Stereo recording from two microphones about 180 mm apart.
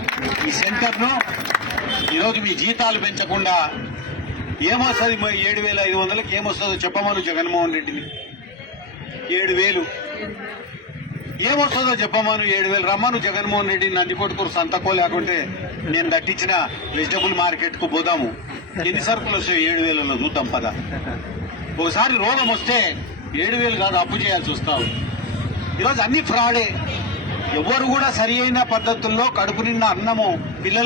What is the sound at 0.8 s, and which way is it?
A man's voice, 20° left (ahead or behind).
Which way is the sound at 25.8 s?
25° left (ahead or behind).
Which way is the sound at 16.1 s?
25° left (ahead or behind).